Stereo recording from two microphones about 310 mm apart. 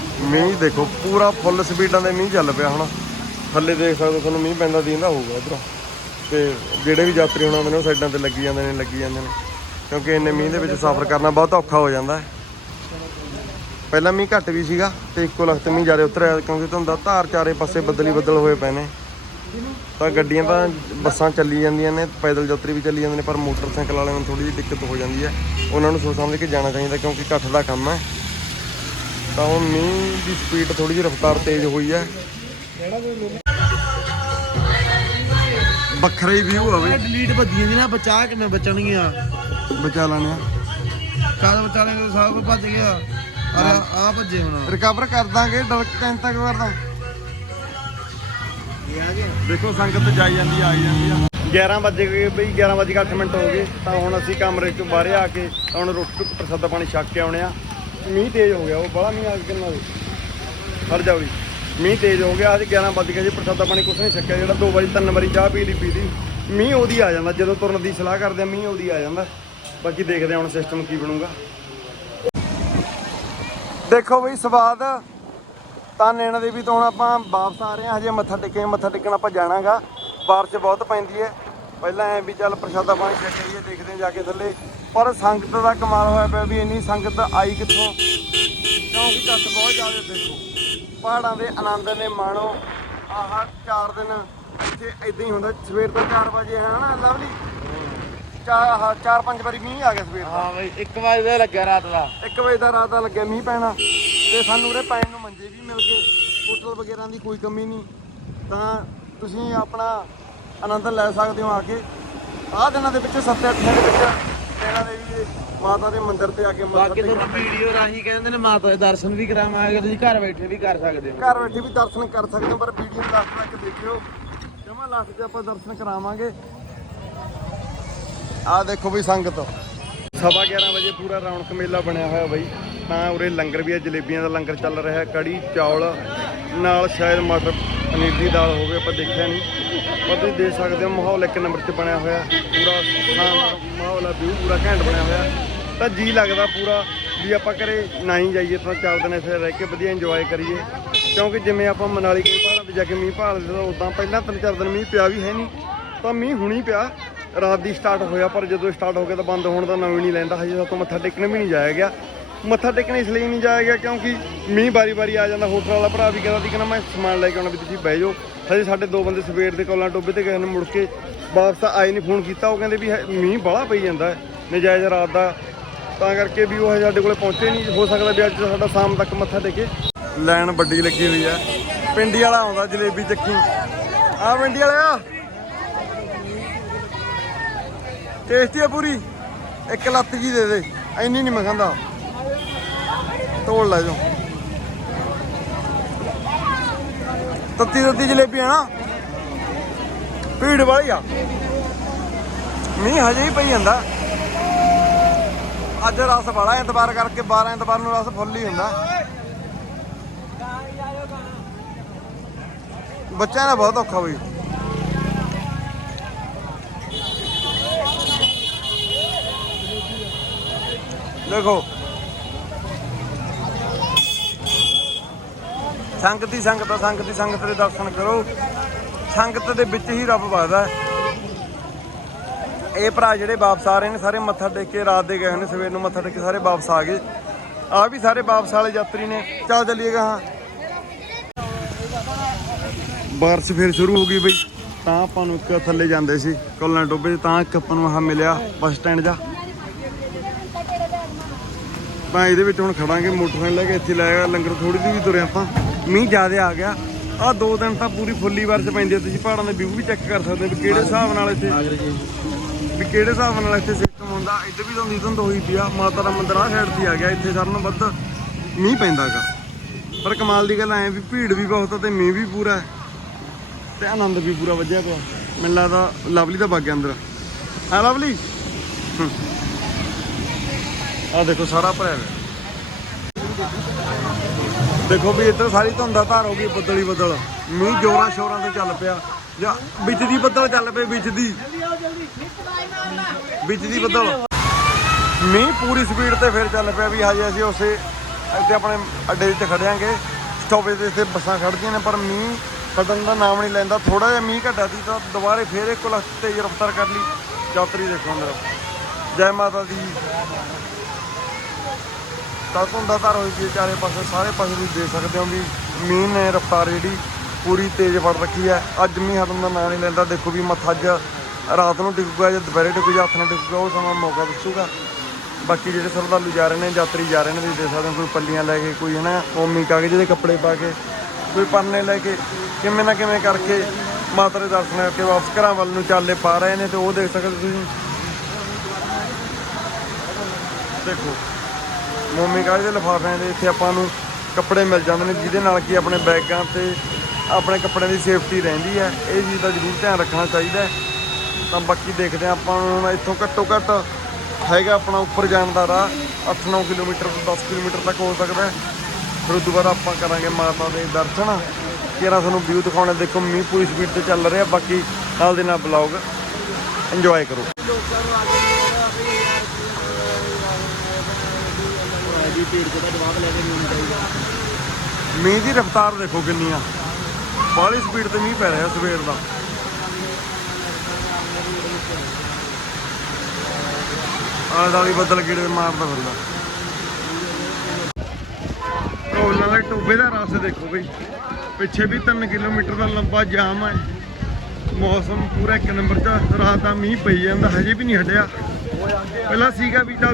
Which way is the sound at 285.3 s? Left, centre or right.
Centre.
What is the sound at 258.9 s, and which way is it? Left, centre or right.
Speech, centre.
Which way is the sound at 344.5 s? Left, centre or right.
Centre.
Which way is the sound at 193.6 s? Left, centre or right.
Centre.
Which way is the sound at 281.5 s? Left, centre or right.
Centre.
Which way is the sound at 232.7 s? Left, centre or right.
Centre.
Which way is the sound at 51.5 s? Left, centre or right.
Centre.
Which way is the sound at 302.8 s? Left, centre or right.
Centre.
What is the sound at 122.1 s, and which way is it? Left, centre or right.
Speech, left.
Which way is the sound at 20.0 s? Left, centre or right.
Centre.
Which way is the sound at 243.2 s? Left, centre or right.
Centre.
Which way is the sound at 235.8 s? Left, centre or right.
Centre.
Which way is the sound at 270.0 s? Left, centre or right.
Centre.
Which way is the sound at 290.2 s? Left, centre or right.
Centre.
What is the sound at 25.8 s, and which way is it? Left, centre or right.
Speech, centre.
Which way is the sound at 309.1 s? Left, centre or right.
Centre.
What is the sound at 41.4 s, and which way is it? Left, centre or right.
Speech, right.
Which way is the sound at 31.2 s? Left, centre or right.
Centre.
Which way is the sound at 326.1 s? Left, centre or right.
Centre.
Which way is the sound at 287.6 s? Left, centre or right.
Centre.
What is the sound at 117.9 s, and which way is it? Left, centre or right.
A man's voice, right.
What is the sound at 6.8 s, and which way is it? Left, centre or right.
Speech, centre.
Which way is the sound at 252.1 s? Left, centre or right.
Centre.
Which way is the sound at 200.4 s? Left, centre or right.
Centre.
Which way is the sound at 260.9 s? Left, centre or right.
Centre.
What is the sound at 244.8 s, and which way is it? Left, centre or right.
Speech, centre.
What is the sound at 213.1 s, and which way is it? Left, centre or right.
Speech, centre.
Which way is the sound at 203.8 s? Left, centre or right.
Right.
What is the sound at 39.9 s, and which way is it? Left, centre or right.
Speech, centre.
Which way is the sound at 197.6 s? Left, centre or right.
Centre.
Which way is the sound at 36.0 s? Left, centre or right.
Centre.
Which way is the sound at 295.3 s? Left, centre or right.
Centre.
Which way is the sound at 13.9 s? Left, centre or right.
Centre.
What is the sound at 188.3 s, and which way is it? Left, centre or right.
Speech, centre.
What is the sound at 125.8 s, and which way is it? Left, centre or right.
Speech, centre.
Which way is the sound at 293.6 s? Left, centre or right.
Centre.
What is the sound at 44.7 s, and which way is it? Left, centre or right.
Speech, centre.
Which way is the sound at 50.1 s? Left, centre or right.
Centre.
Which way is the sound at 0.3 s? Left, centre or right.
Centre.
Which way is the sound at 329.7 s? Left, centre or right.
Centre.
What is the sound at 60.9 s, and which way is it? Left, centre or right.
Speech, centre.